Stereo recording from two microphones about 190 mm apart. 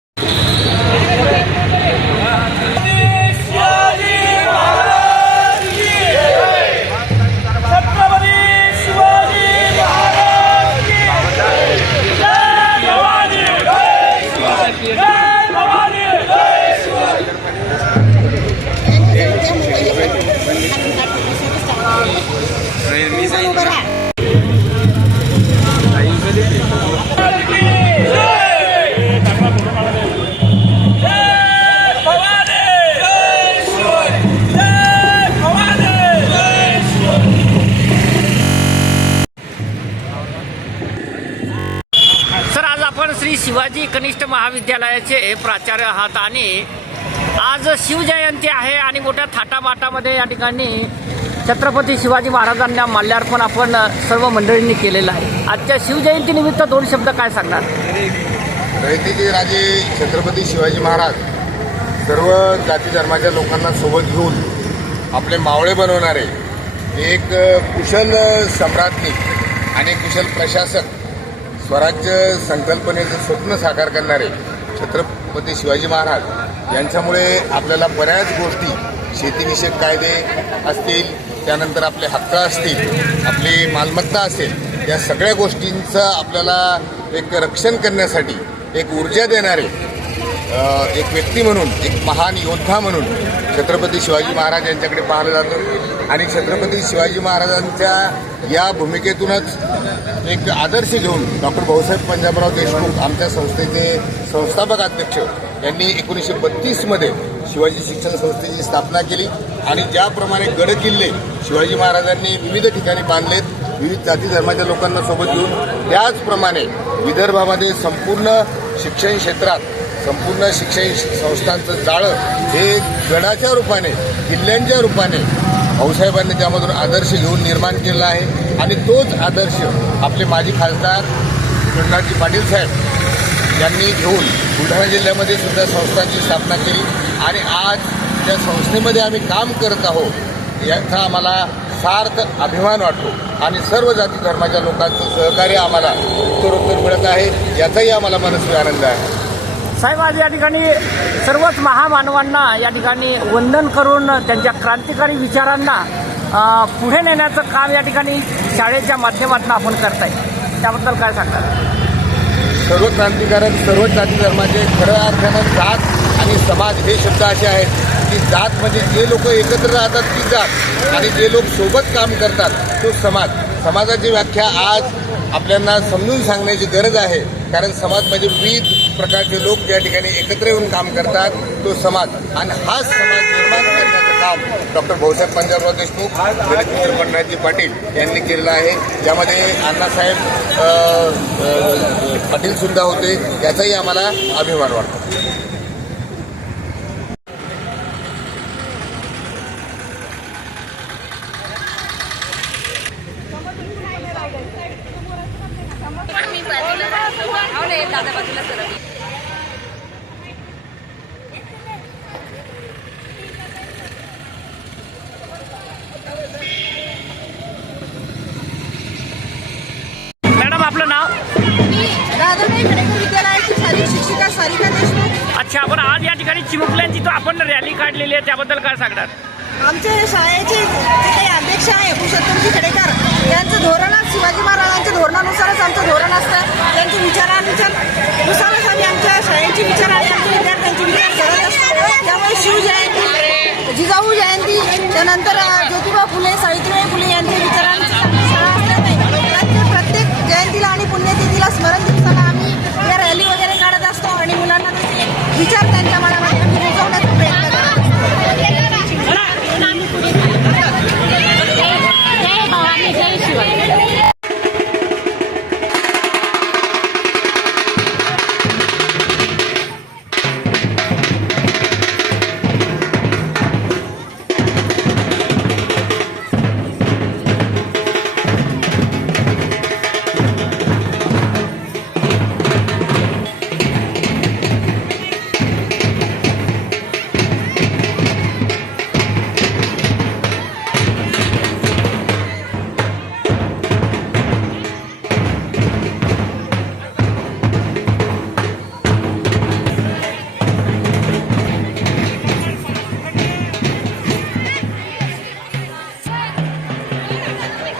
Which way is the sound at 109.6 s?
35° left (ahead or behind).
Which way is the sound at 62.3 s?
5° left (ahead or behind).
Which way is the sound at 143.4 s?
5° left (ahead or behind).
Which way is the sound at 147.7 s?
5° left (ahead or behind).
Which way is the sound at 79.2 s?
15° left (ahead or behind).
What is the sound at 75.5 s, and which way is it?
Speech, 5° left (ahead or behind).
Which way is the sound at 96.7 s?
15° right (ahead or behind).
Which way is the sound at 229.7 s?
35° left (ahead or behind).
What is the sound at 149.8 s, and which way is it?
Speech, 15° right (ahead or behind).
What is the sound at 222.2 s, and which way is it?
Music, 25° left (ahead or behind).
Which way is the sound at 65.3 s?
Centre (ahead or behind).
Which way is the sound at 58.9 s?
Centre (ahead or behind).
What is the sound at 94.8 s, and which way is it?
A man's voice, 10° right (ahead or behind).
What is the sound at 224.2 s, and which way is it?
Speech, 30° left (ahead or behind).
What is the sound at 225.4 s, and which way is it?
Speech, 5° left (ahead or behind).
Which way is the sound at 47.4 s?
20° right (ahead or behind).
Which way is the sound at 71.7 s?
20° right (ahead or behind).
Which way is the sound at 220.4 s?
10° left (ahead or behind).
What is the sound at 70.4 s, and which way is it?
Speech, 25° right (ahead or behind).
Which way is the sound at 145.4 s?
Centre (ahead or behind).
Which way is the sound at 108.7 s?
20° left (ahead or behind).